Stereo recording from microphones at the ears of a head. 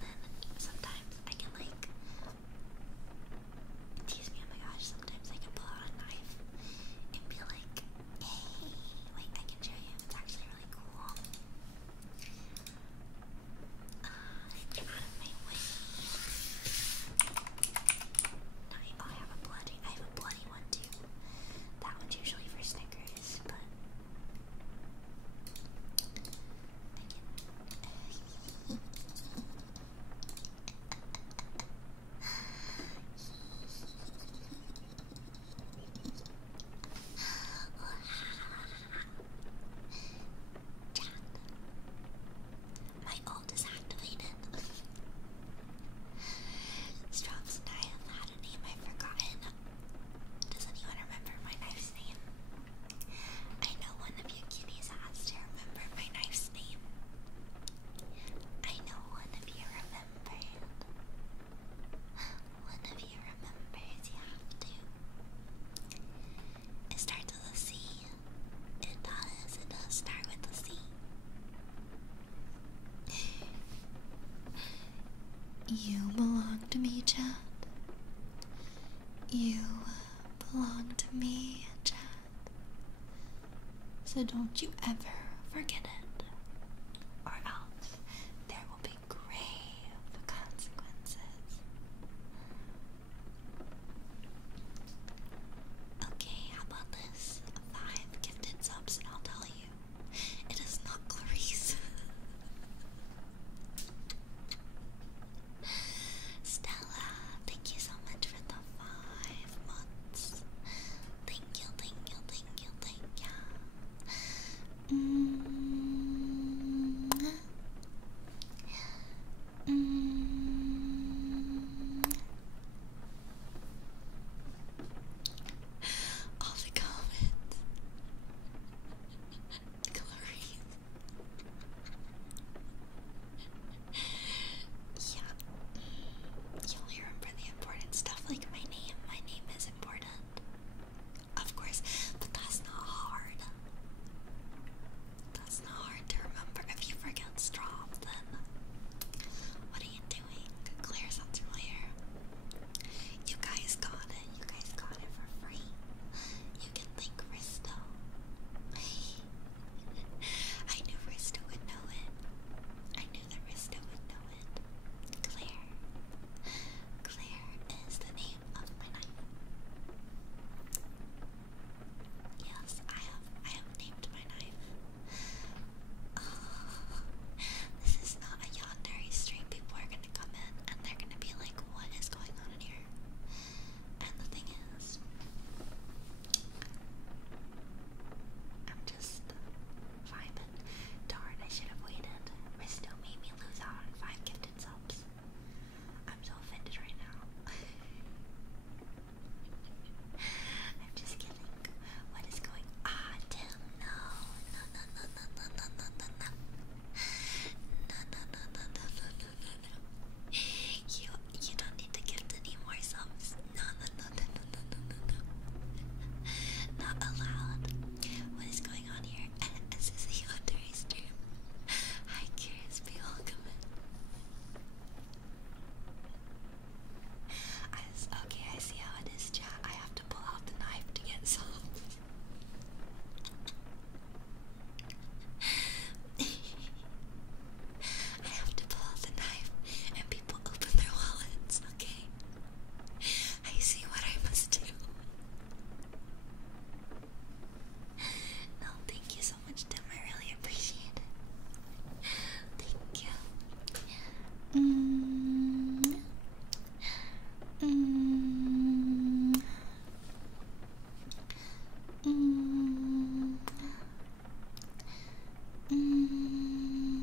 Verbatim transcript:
sometimes I can like tease me. Oh my gosh! Sometimes I can pull out a knife and be like, "Hey, wait, I can show you. It's actually really cool." Uh, get out of my way. No, oh, I have a bloody. I have a bloody one too. That one's usually for Snickers, but. My ult is activated. Strops and I have had a name I've forgotten. Does anyone remember my knife's name? I know one of you kitties has to remember my knife's name. I know one of you remembered. One of you remembers, you have to. It starts with a C. It does, it does start with a C. You belong to me, chat. You belong to me, chat. So don't you ever forget it, or else there will be grave consequences. Okay, how about this? Five gifted subs and I'll tell you, it is not Clarice. Stella, thank you so much for the five months. Thank you, thank you, thank you, thank you. Mm. Mm. All the comments. Clarice. Yeah. You only remember the important stuff like my name. My name is important. Of course, but that's not hard. That's not hard to remember. If you forget Strop, then what are you doing? Claire sounds familiar. You guys got it. You guys got it for free. You can thank Risto. I knew Risto would know it. I knew that Risto would know it. Claire. Claire is the name of my knife. Yes, I have I have named my knife. Oh, this is not a yandere stream. People are gonna come in and they're gonna be like, what is going on in here? And the thing is, I'm just vibing. Darn, I should have waited. Risto made me lose out on five gifted subs. I'm so offended right now. I'm just kidding. What is going on? No, no, no, no, no, no, no, no, no, no. No, no, no, no, no, no, no, no, no. You, you don't need to gift any more subs. No, no, no, no, no, no, no, no, no. Not allowed. What is going on here? Is this a yandere stream? Hi, curious people, come in. I s okay, I see how it is, chat. I have to pull out the knife to get subs. I have to pull out the knife and people open their wallets, okay? I see what I must do. No, thank you so much, Tim. I really appreciate it. Thank you. Mm. Mm. Mm. Mm.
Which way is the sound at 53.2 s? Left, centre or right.
Right.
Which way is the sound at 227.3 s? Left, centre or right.
Right.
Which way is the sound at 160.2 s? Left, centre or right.
Left.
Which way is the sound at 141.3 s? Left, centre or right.
Left.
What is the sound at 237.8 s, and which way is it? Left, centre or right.
Whispering, left.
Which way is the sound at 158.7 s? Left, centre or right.
Left.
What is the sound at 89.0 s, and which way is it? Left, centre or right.
Whispering, right.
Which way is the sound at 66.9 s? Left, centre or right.
Left.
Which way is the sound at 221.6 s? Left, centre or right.
Left.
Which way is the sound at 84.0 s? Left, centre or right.
Left.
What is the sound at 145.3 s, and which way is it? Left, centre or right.
Whispering, left.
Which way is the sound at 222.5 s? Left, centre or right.
Left.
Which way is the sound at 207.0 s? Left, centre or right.
Left.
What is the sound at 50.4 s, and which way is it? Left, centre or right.
Whispering, left.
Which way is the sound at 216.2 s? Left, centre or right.
Left.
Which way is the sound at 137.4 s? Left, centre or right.
Left.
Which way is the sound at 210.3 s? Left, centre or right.
Left.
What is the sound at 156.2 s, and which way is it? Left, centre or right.
Whispering, left.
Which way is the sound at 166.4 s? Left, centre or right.
Left.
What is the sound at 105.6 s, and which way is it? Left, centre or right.
Whispering, left.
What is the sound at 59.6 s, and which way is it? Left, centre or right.
Whispering, right.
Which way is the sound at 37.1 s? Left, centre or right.
Left.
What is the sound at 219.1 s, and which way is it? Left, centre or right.
Whispering, left.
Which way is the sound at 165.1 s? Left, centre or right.
Left.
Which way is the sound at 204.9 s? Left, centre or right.
Left.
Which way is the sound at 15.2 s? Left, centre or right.
Left.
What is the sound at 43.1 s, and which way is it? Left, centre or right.
Whispering, left.